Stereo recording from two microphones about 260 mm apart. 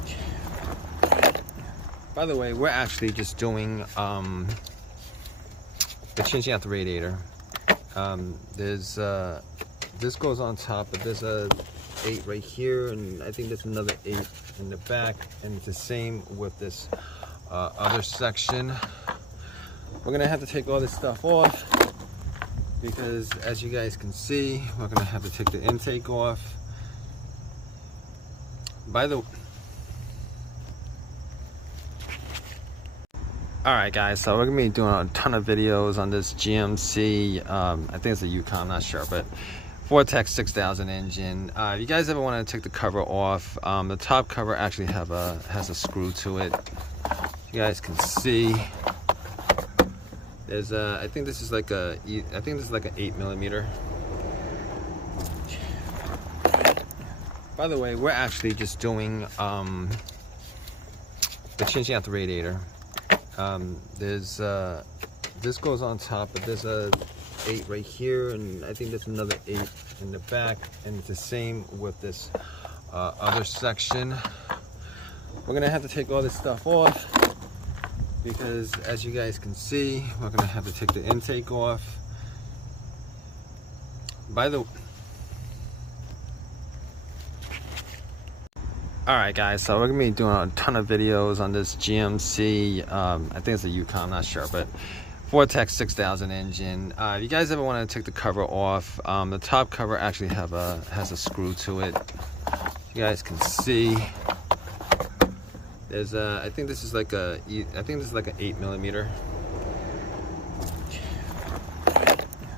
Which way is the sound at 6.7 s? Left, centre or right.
Right.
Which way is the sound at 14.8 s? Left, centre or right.
Centre.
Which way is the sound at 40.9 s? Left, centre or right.
Centre.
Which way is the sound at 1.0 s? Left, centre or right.
Right.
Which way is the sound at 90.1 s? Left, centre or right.
Centre.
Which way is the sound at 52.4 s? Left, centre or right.
Centre.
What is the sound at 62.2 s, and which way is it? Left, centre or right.
Speech, right.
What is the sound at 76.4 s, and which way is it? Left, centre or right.
Speech, centre.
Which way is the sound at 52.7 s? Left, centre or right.
Centre.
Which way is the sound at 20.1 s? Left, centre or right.
Centre.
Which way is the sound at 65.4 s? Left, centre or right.
Centre.